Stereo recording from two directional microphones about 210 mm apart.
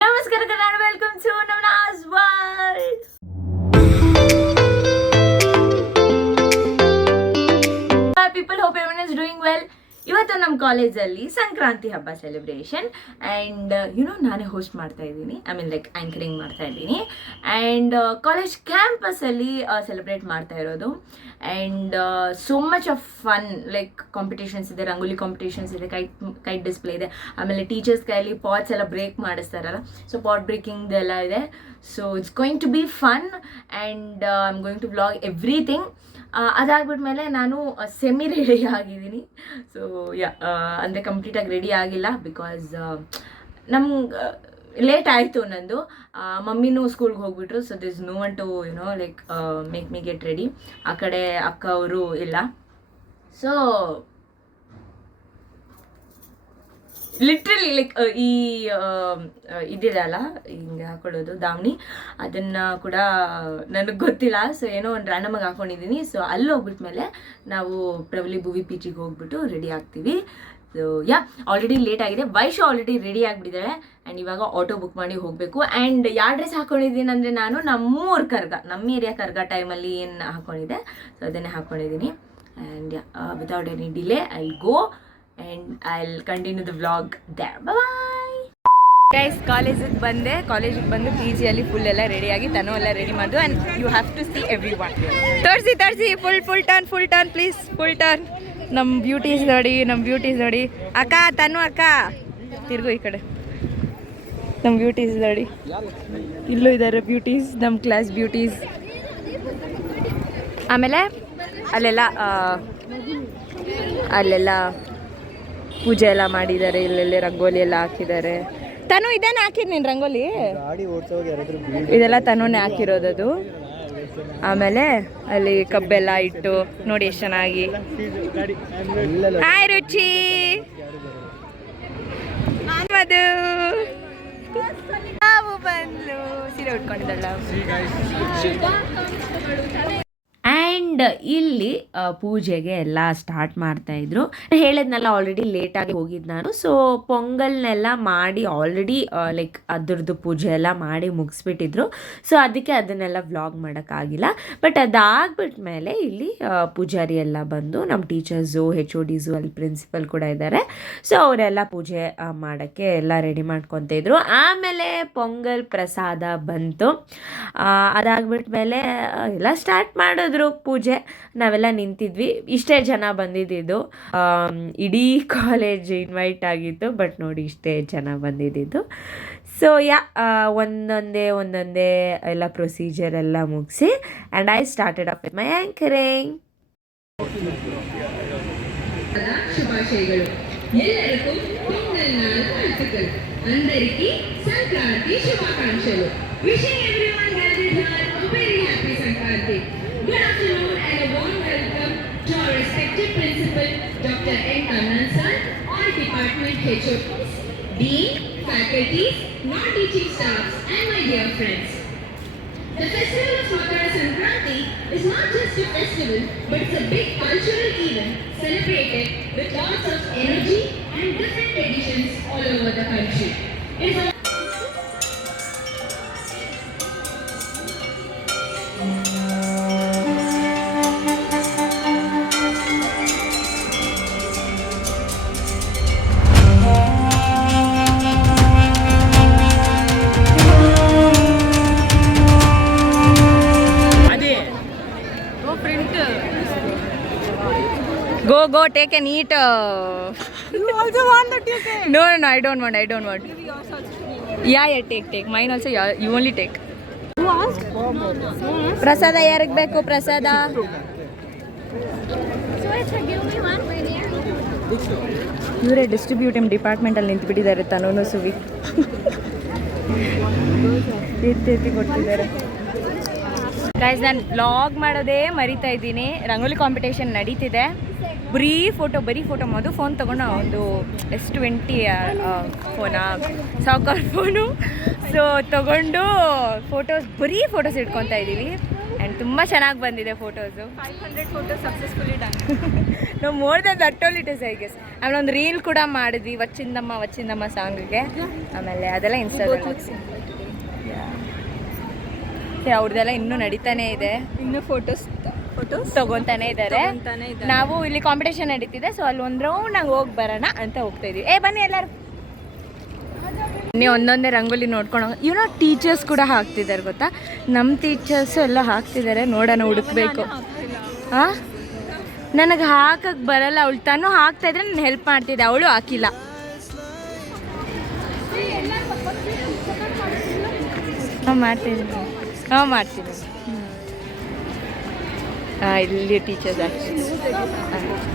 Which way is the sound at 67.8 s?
5° left (ahead or behind).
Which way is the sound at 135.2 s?
5° left (ahead or behind).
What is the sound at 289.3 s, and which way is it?
Speech, 5° left (ahead or behind).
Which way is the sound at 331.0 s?
Centre (ahead or behind).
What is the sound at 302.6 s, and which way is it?
A woman's voice, 5° left (ahead or behind).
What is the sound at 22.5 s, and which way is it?
A woman's voice, 5° left (ahead or behind).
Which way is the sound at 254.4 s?
20° left (ahead or behind).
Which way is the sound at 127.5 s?
35° right (ahead or behind).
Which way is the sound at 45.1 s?
5° left (ahead or behind).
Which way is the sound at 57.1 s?
5° left (ahead or behind).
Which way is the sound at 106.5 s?
30° left (ahead or behind).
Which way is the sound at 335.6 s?
5° left (ahead or behind).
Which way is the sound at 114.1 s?
10° left (ahead or behind).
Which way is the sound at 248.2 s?
10° left (ahead or behind).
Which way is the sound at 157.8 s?
5° right (ahead or behind).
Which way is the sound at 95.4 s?
5° left (ahead or behind).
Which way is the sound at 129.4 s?
5° left (ahead or behind).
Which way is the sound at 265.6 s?
20° left (ahead or behind).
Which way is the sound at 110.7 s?
5° left (ahead or behind).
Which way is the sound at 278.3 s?
10° left (ahead or behind).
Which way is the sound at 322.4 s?
15° left (ahead or behind).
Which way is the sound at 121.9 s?
15° left (ahead or behind).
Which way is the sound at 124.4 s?
15° left (ahead or behind).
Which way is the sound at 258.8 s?
15° left (ahead or behind).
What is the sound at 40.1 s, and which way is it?
A woman's voice, 5° left (ahead or behind).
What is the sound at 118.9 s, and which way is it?
A woman's voice, centre (ahead or behind).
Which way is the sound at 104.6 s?
5° left (ahead or behind).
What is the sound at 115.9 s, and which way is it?
Speech, 10° left (ahead or behind).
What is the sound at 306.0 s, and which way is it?
A woman's voice, 5° left (ahead or behind).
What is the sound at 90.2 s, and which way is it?
Speech, 5° left (ahead or behind).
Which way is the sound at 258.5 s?
35° left (ahead or behind).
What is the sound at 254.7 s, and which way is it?
Speech, 30° left (ahead or behind).